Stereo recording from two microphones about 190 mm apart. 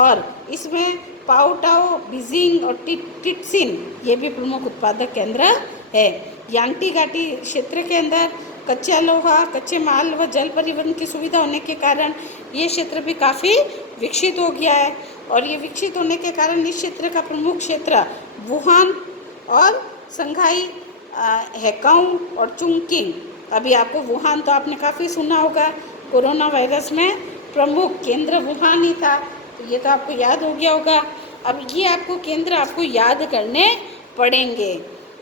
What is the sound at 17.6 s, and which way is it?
A woman's voice, 35° left (ahead or behind).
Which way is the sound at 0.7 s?
40° left (ahead or behind).